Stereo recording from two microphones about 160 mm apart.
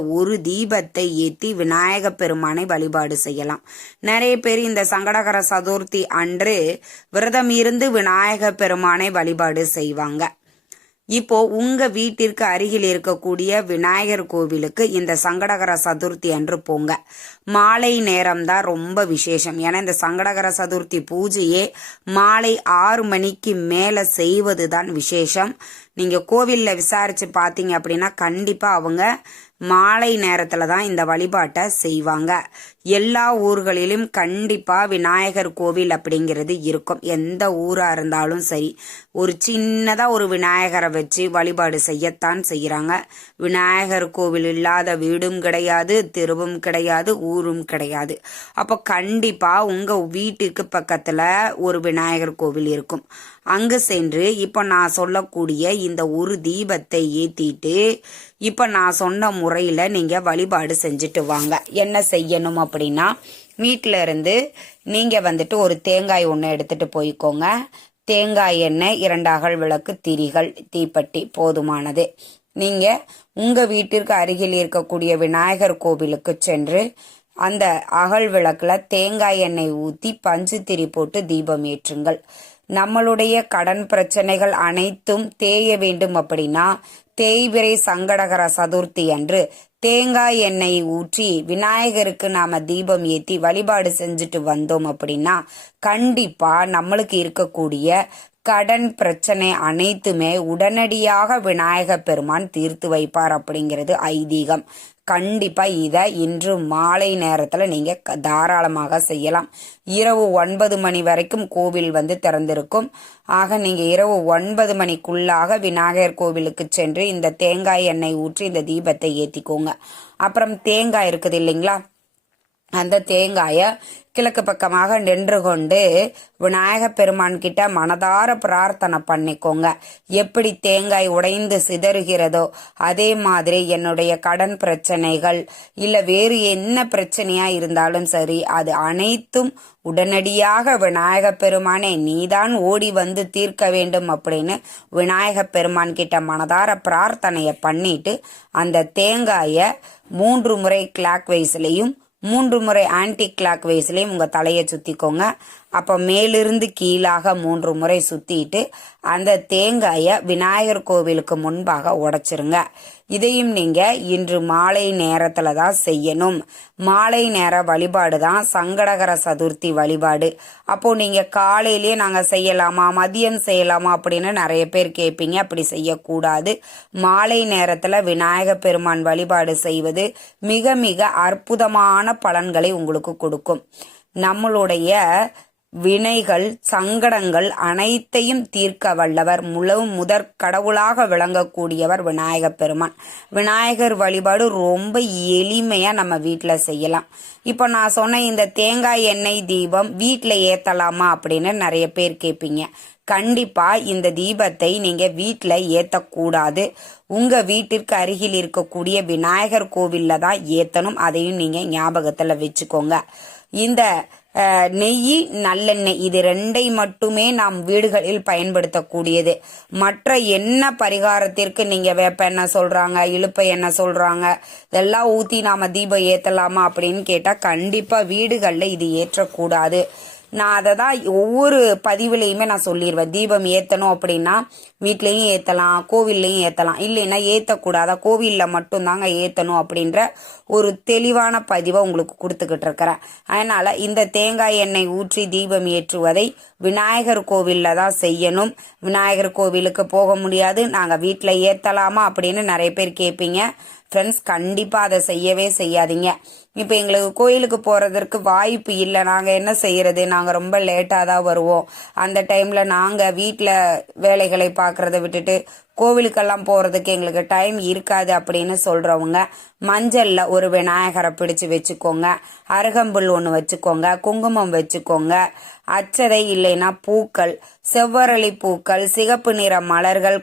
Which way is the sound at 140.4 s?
15° right (ahead or behind).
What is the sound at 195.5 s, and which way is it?
Speech, 15° right (ahead or behind).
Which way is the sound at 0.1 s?
15° left (ahead or behind).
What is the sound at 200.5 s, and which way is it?
Speech, 10° right (ahead or behind).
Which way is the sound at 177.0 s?
15° right (ahead or behind).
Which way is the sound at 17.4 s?
5° left (ahead or behind).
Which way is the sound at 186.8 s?
15° right (ahead or behind).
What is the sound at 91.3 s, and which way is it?
Speech, 15° right (ahead or behind).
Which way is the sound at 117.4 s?
15° right (ahead or behind).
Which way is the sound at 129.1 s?
15° right (ahead or behind).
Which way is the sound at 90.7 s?
60° right (ahead or behind).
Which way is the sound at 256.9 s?
20° right (ahead or behind).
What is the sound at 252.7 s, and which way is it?
A woman's voice, 55° right (ahead or behind).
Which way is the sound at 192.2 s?
10° right (ahead or behind).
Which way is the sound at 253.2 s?
10° right (ahead or behind).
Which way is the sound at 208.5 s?
20° right (ahead or behind).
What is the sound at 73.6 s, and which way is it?
Speech, 20° right (ahead or behind).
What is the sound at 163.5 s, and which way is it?
Speech, 15° right (ahead or behind).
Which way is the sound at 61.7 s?
30° right (ahead or behind).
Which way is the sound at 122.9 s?
20° right (ahead or behind).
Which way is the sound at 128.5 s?
25° right (ahead or behind).